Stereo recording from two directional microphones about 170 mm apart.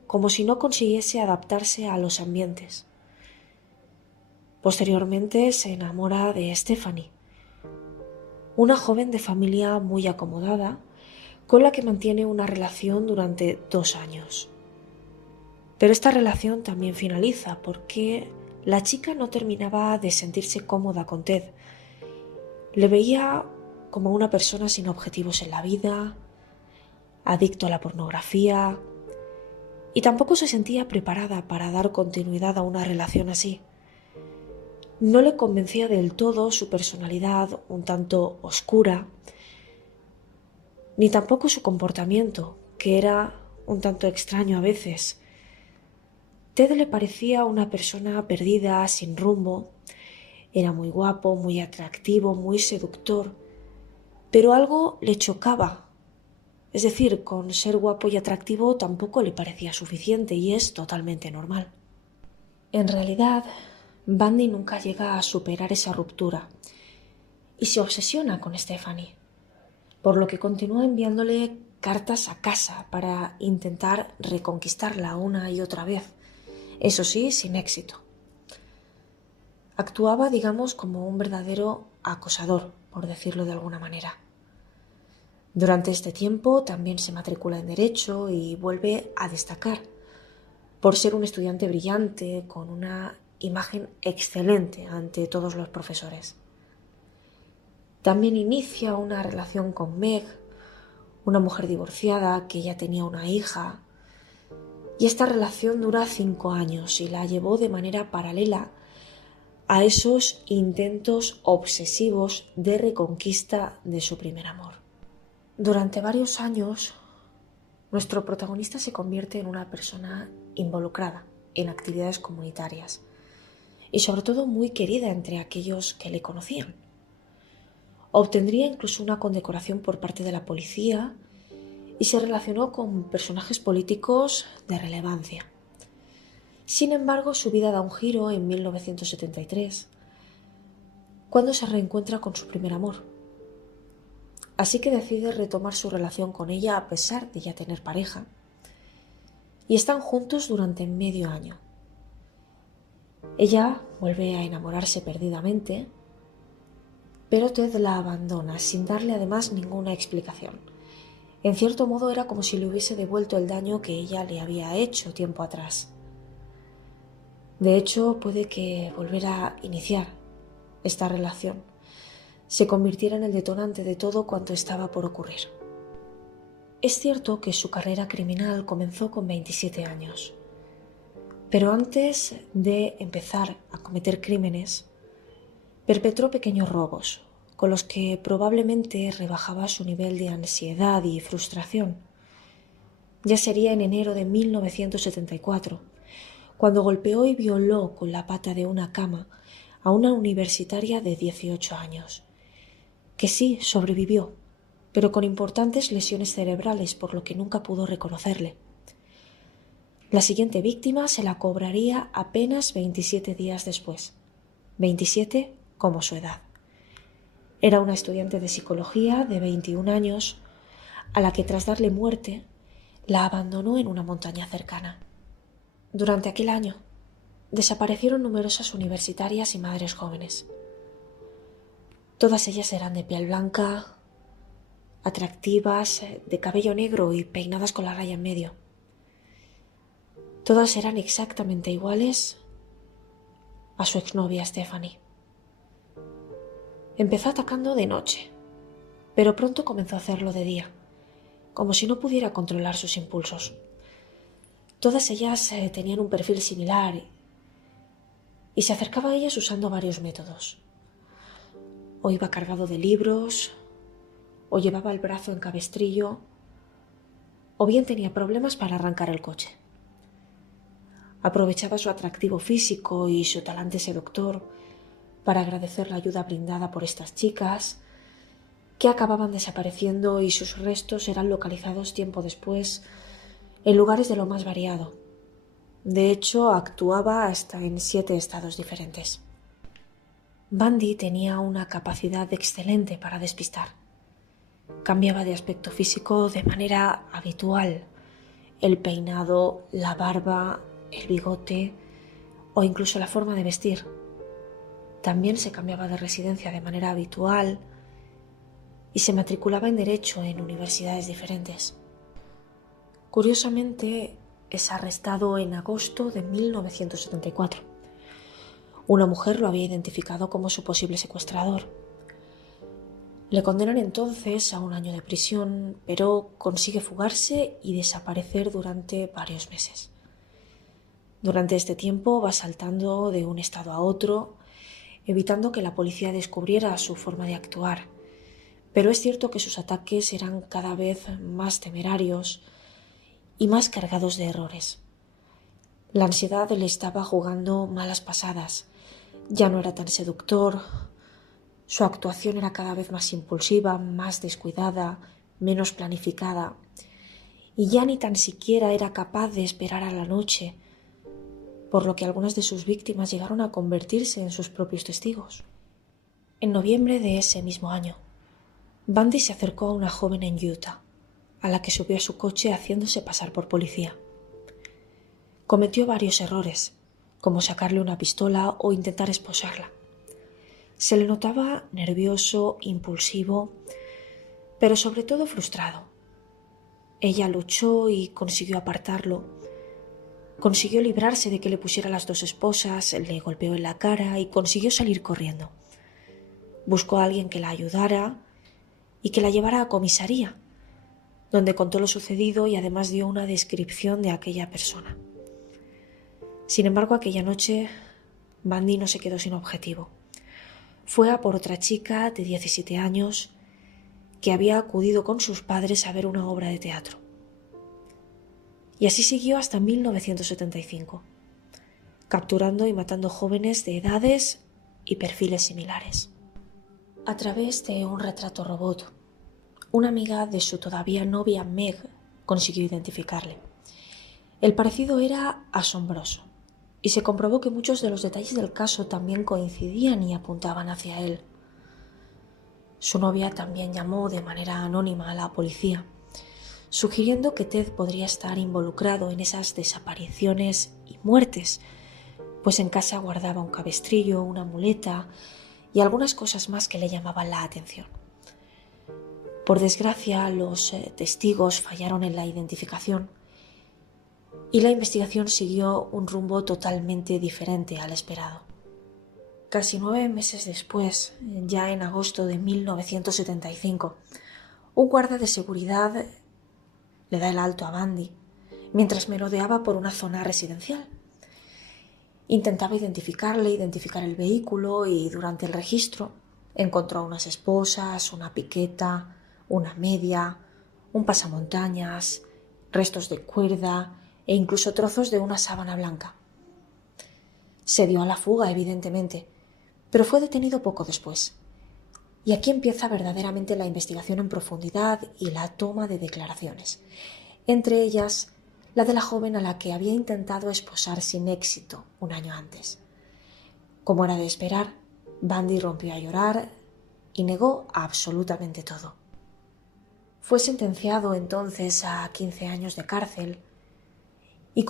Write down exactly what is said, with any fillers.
como si no consiguiese adaptarse a los ambientes. Posteriormente se enamora de Stephanie, una joven de familia muy acomodada, con la que mantiene una relación durante dos años. Pero esta relación también finaliza porque la chica no terminaba de sentirse cómoda con Ted. Le veía como una persona sin objetivos en la vida, adicto a la pornografía, y tampoco se sentía preparada para dar continuidad a una relación así. No le convencía del todo su personalidad un tanto oscura, ni tampoco su comportamiento, que era un tanto extraño a veces. Ted le parecía una persona perdida, sin rumbo. Era muy guapo, muy atractivo, muy seductor, pero algo le chocaba. Es decir, con ser guapo y atractivo tampoco le parecía suficiente y es totalmente normal. En realidad, Bundy nunca llega a superar esa ruptura y se obsesiona con Stephanie, por lo que continúa enviándole cartas a casa para intentar reconquistarla una y otra vez, eso sí, sin éxito. Actuaba, digamos, como un verdadero acosador, por decirlo de alguna manera. Durante este tiempo también se matricula en Derecho y vuelve a destacar por ser un estudiante brillante con una imagen excelente ante todos los profesores. También inicia una relación con Meg, una mujer divorciada que ya tenía una hija, y esta relación dura cinco años y la llevó de manera paralela a esos intentos obsesivos de reconquista de su primer amor. Durante varios años, nuestro protagonista se convierte en una persona involucrada en actividades comunitarias y sobre todo muy querida entre aquellos que le conocían. Obtendría incluso una condecoración por parte de la policía y se relacionó con personajes políticos de relevancia. Sin embargo, su vida da un giro en mil novecientos setenta y tres, cuando se reencuentra con su primer amor. Así que decide retomar su relación con ella a pesar de ya tener pareja, y están juntos durante medio año. Ella vuelve a enamorarse perdidamente, pero Ted la abandona sin darle además ninguna explicación. En cierto modo era como si le hubiese devuelto el daño que ella le había hecho tiempo atrás. De hecho, puede que volver a iniciar esta relación se convirtiera en el detonante de todo cuanto estaba por ocurrir. Es cierto que su carrera criminal comenzó con veintisiete años, pero antes de empezar a cometer crímenes, perpetró pequeños robos, con los que probablemente rebajaba su nivel de ansiedad y frustración. Ya sería en enero de mil novecientos setenta y cuatro, cuando golpeó y violó con la pata de una cama a una universitaria de dieciocho años, que sí sobrevivió, pero con importantes lesiones cerebrales, por lo que nunca pudo reconocerle. La siguiente víctima se la cobraría apenas veintisiete días después, veintisiete como su edad. Era una estudiante de psicología de veintiún años, a la que tras darle muerte, la abandonó en una montaña cercana. Durante aquel año, desaparecieron numerosas universitarias y madres jóvenes. Todas ellas eran de piel blanca, atractivas, de cabello negro y peinadas con la raya en medio. Todas eran exactamente iguales a su exnovia Stephanie. Empezó atacando de noche, pero pronto comenzó a hacerlo de día, como si no pudiera controlar sus impulsos. Todas ellas eh, tenían un perfil similar y, y se acercaba a ellas usando varios métodos. O iba cargado de libros, o llevaba el brazo en cabestrillo, o bien tenía problemas para arrancar el coche. Aprovechaba su atractivo físico y su talante seductor para agradecer la ayuda brindada por estas chicas, que acababan desapareciendo y sus restos eran localizados tiempo después en lugares de lo más variado. De hecho, actuaba hasta en siete estados diferentes. Bundy tenía una capacidad excelente para despistar. Cambiaba de aspecto físico de manera habitual. El peinado, la barba, el bigote o incluso la forma de vestir. También se cambiaba de residencia de manera habitual y se matriculaba en Derecho en universidades diferentes. Curiosamente, es arrestado en agosto de mil novecientos setenta y cuatro. Una mujer lo había identificado como su posible secuestrador. Le condenan entonces a un año de prisión, pero consigue fugarse y desaparecer durante varios meses. Durante este tiempo va saltando de un estado a otro, evitando que la policía descubriera su forma de actuar. Pero es cierto que sus ataques eran cada vez más temerarios y más cargados de errores. La ansiedad le estaba jugando malas pasadas. Ya no era tan seductor. Su actuación era cada vez más impulsiva, más descuidada, menos planificada. Y ya ni tan siquiera era capaz de esperar a la noche, por lo que algunas de sus víctimas llegaron a convertirse en sus propios testigos. En noviembre de ese mismo año, Bundy se acercó a una joven en Utah, a la que subió a su coche haciéndose pasar por policía. Cometió varios errores, como sacarle una pistola o intentar esposarla. Se le notaba nervioso, impulsivo, pero sobre todo frustrado. Ella luchó y consiguió apartarlo. Consiguió librarse de que le pusiera las dos esposas, le golpeó en la cara y consiguió salir corriendo. Buscó a alguien que la ayudara y que la llevara a comisaría, donde contó lo sucedido y además dio una descripción de aquella persona. Sin embargo, aquella noche Bundy no se quedó sin objetivo. Fue a por otra chica de diecisiete años que había acudido con sus padres a ver una obra de teatro. Y así siguió hasta mil novecientos setenta y cinco, capturando y matando jóvenes de edades y perfiles similares. A través de un retrato robot, una amiga de su todavía novia Meg consiguió identificarle. El parecido era asombroso y se comprobó que muchos de los detalles del caso también coincidían y apuntaban hacia él. Su novia también llamó de manera anónima a la policía, sugiriendo que Ted podría estar involucrado en esas desapariciones y muertes, pues en casa guardaba un cabestrillo, una muleta y algunas cosas más que le llamaban la atención. Por desgracia, los eh, testigos fallaron en la identificación y la investigación siguió un rumbo totalmente diferente al esperado. Casi nueve meses después, ya en agosto de mil novecientos setenta y cinco, un guarda de seguridad le da el alto a Bundy mientras merodeaba por una zona residencial. Intentaba identificarle, identificar el vehículo y durante el registro encontró unas esposas, una piqueta, una media, un pasamontañas, restos de cuerda e incluso trozos de una sábana blanca. Se dio a la fuga, evidentemente, pero fue detenido poco después. Y aquí empieza verdaderamente la investigación en profundidad y la toma de declaraciones, entre ellas la de la joven a la que había intentado esposar sin éxito un año antes. Como era de esperar, Bundy rompió a llorar y negó absolutamente todo. Fue sentenciado entonces a quince años de cárcel y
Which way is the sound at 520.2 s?
25° left (ahead or behind).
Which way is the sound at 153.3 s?
30° left (ahead or behind).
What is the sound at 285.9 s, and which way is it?
A woman's voice, 40° left (ahead or behind).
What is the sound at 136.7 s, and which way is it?
A woman's voice, 30° left (ahead or behind).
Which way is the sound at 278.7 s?
25° left (ahead or behind).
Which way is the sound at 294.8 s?
45° left (ahead or behind).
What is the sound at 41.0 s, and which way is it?
Speech, 40° left (ahead or behind).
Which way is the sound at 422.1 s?
45° left (ahead or behind).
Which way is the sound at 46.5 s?
50° left (ahead or behind).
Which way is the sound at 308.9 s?
40° left (ahead or behind).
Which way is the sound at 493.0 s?
30° left (ahead or behind).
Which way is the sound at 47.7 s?
50° left (ahead or behind).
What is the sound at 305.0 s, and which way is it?
A woman's voice, 55° left (ahead or behind).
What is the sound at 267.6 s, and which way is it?
Speech, 35° left (ahead or behind).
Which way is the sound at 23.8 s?
40° left (ahead or behind).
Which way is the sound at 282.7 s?
20° left (ahead or behind).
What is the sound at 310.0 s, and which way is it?
Speech, 45° left (ahead or behind).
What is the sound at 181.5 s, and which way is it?
Speech, 45° left (ahead or behind).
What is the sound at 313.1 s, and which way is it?
A woman's voice, 25° left (ahead or behind).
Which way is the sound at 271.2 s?
50° left (ahead or behind).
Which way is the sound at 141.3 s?
25° left (ahead or behind).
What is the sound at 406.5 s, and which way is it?
Speech, 45° left (ahead or behind).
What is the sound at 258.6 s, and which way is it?
Speech, 30° left (ahead or behind).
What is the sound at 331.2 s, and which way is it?
Speech, 35° left (ahead or behind).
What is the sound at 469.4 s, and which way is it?
Speech, 30° left (ahead or behind).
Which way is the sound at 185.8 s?
40° left (ahead or behind).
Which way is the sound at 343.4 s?
30° left (ahead or behind).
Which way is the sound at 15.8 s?
55° left (ahead or behind).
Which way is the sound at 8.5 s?
40° left (ahead or behind).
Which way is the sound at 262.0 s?
35° left (ahead or behind).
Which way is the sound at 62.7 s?
30° left (ahead or behind).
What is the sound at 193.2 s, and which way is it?
A woman's voice, 40° left (ahead or behind).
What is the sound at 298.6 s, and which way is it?
A woman's voice, 35° left (ahead or behind).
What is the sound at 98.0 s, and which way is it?
Speech, 25° left (ahead or behind).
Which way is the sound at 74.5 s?
20° left (ahead or behind).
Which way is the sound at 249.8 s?
40° left (ahead or behind).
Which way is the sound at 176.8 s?
35° left (ahead or behind).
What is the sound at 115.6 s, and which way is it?
Speech, 15° left (ahead or behind).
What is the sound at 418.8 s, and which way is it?
Speech, 45° left (ahead or behind).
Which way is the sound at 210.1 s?
35° left (ahead or behind).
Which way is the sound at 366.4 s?
40° left (ahead or behind).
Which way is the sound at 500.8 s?
25° left (ahead or behind).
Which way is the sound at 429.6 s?
25° left (ahead or behind).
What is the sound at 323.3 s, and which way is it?
Speech, 30° left (ahead or behind).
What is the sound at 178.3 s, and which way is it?
Speech, 50° left (ahead or behind).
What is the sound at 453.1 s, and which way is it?
A woman's voice, 35° left (ahead or behind).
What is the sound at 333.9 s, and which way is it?
Speech, 30° left (ahead or behind).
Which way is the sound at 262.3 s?
45° left (ahead or behind).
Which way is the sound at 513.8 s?
25° left (ahead or behind).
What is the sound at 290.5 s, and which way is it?
A woman's voice, 40° left (ahead or behind).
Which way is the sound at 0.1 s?
45° left (ahead or behind).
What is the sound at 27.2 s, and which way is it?
Speech, 40° left (ahead or behind).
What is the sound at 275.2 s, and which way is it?
A woman's voice, 30° left (ahead or behind).